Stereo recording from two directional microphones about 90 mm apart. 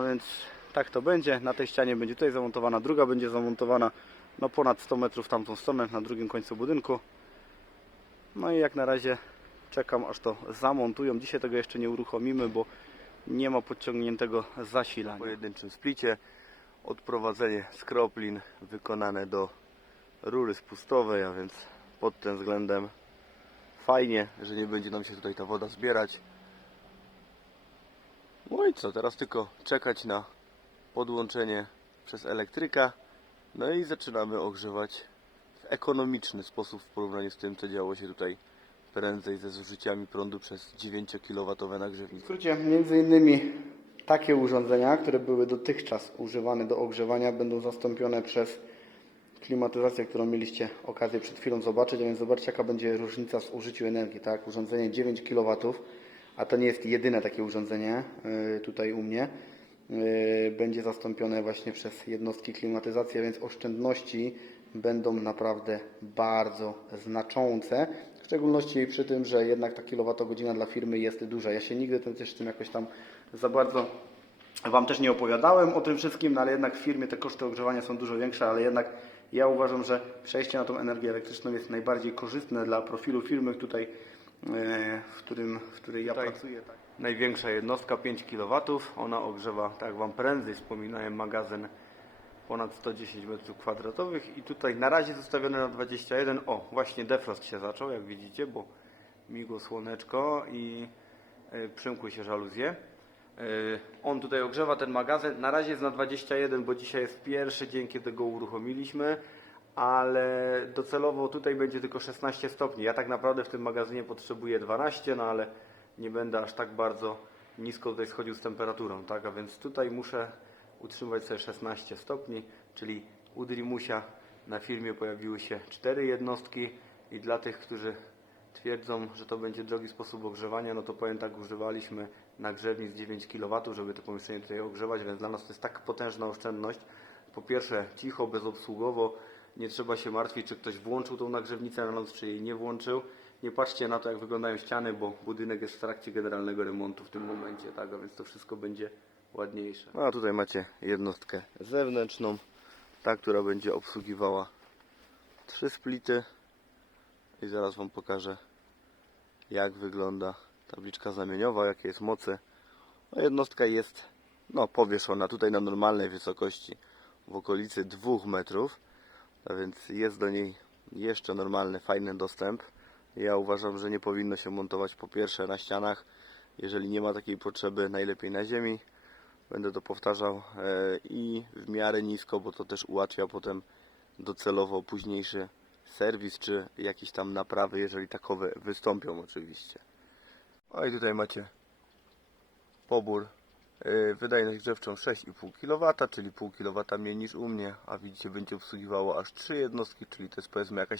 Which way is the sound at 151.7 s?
85° left.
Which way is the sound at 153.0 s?
30° left (ahead or behind).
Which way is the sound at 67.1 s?
25° left (ahead or behind).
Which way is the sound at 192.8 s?
35° left (ahead or behind).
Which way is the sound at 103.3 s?
15° left (ahead or behind).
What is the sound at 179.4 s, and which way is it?
Speech, 35° left (ahead or behind).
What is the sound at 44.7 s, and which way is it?
Speech, 25° left (ahead or behind).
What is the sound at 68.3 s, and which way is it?
Speech, 40° left (ahead or behind).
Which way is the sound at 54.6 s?
45° left (ahead or behind).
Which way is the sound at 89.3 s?
25° left (ahead or behind).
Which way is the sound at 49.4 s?
25° left (ahead or behind).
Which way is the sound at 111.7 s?
25° left (ahead or behind).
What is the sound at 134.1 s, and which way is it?
Speech, 35° left (ahead or behind).